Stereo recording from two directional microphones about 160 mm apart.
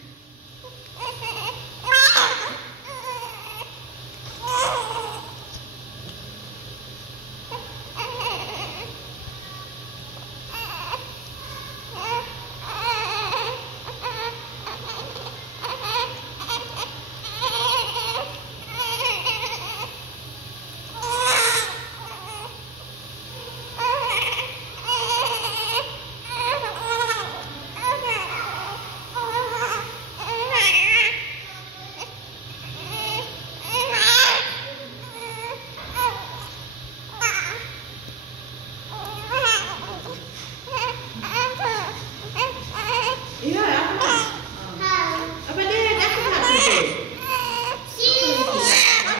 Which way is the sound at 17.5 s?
25° right (ahead or behind).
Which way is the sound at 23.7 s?
20° right (ahead or behind).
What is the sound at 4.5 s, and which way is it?
Baby cry, 20° right (ahead or behind).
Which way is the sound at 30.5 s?
20° right (ahead or behind).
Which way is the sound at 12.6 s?
15° right (ahead or behind).